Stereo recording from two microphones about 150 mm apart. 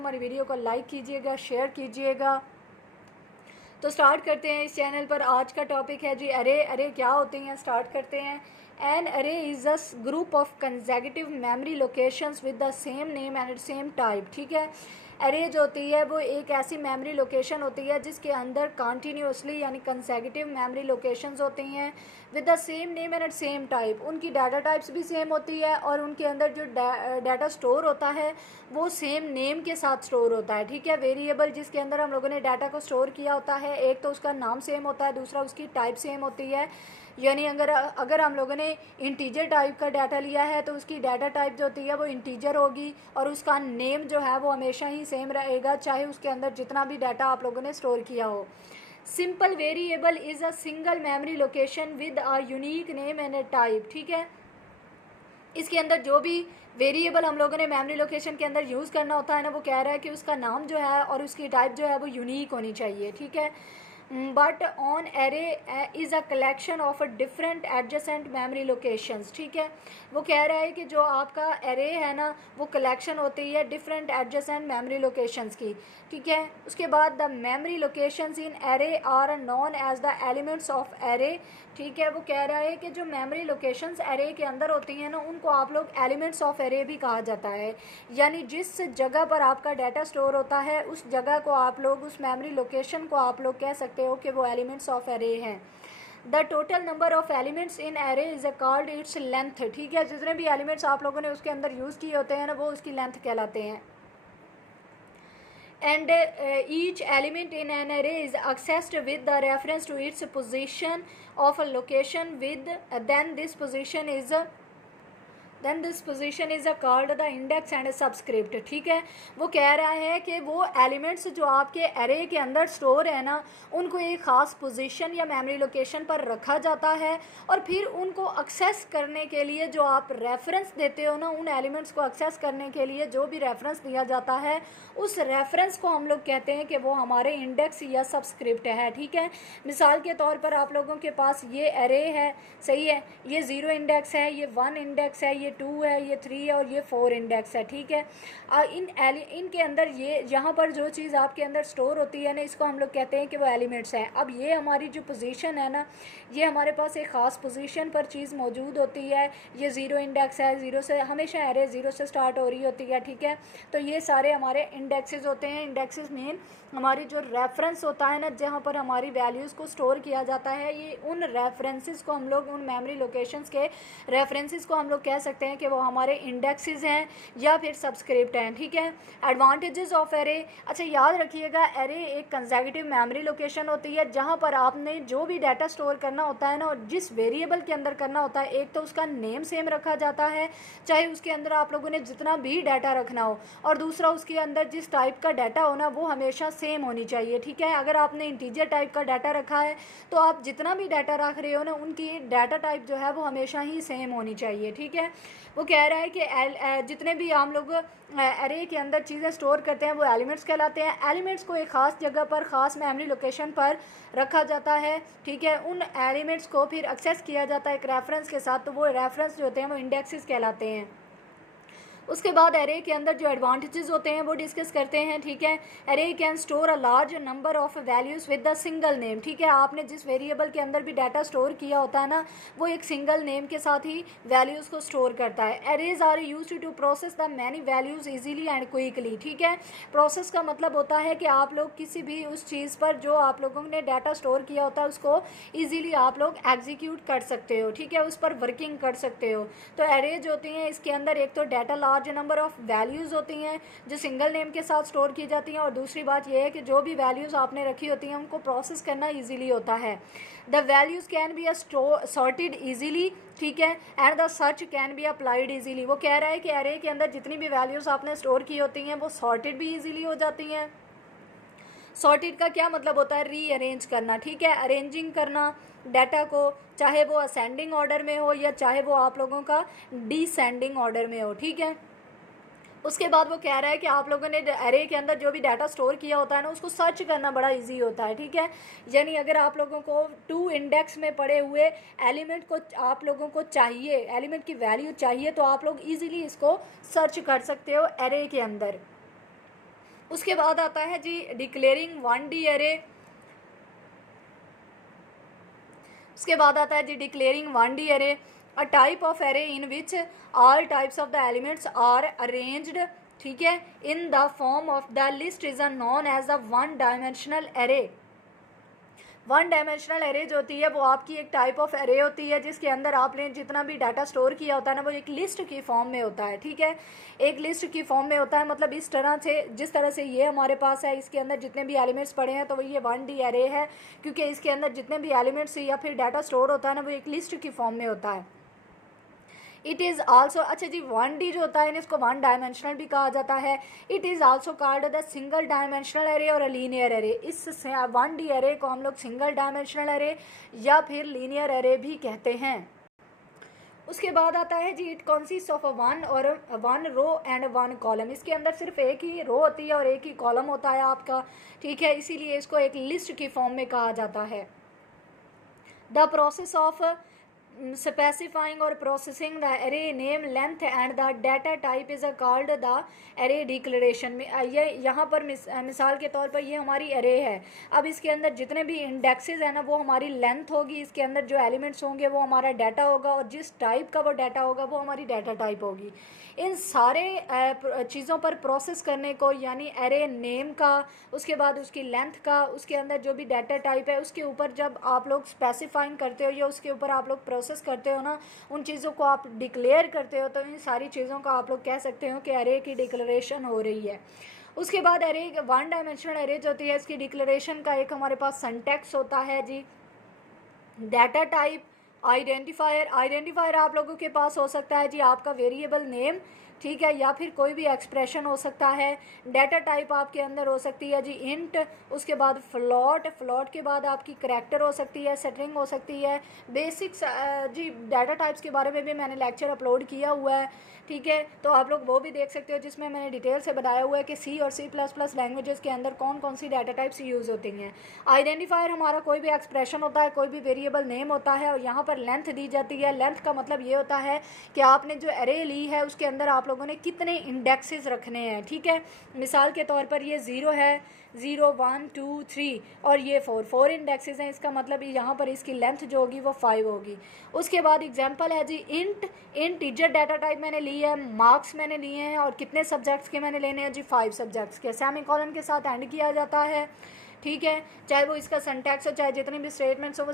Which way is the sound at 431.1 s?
85° left.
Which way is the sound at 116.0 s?
45° left (ahead or behind).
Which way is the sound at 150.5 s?
70° left (ahead or behind).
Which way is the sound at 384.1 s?
70° left (ahead or behind).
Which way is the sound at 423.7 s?
65° left (ahead or behind).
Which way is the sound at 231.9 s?
65° left (ahead or behind).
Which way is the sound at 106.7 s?
75° left (ahead or behind).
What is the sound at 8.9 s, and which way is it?
A woman's voice, 25° left (ahead or behind).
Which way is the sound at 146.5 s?
50° left (ahead or behind).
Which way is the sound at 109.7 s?
70° left (ahead or behind).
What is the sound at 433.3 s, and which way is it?
A woman's voice, 30° left (ahead or behind).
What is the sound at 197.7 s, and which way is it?
A woman's voice, 30° left (ahead or behind).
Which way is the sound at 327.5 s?
55° left (ahead or behind).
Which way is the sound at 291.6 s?
75° left (ahead or behind).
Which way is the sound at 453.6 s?
65° left (ahead or behind).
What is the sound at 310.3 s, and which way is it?
A woman's voice, 30° left (ahead or behind).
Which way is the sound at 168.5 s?
25° left (ahead or behind).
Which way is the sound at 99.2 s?
65° left (ahead or behind).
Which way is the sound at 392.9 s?
65° left (ahead or behind).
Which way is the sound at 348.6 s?
25° left (ahead or behind).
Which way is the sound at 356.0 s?
50° left (ahead or behind).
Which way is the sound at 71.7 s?
60° left (ahead or behind).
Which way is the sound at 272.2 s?
70° left (ahead or behind).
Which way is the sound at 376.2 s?
70° left (ahead or behind).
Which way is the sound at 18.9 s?
60° left (ahead or behind).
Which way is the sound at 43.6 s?
60° left (ahead or behind).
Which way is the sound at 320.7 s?
20° left (ahead or behind).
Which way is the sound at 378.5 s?
65° left (ahead or behind).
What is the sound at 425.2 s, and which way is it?
Speech, 65° left (ahead or behind).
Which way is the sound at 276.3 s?
70° left (ahead or behind).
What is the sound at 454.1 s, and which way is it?
A woman's voice, 45° left (ahead or behind).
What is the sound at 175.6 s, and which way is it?
A woman's voice, 30° left (ahead or behind).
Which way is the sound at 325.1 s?
60° left (ahead or behind).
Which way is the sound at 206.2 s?
65° left (ahead or behind).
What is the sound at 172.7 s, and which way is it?
A woman's voice, 55° left (ahead or behind).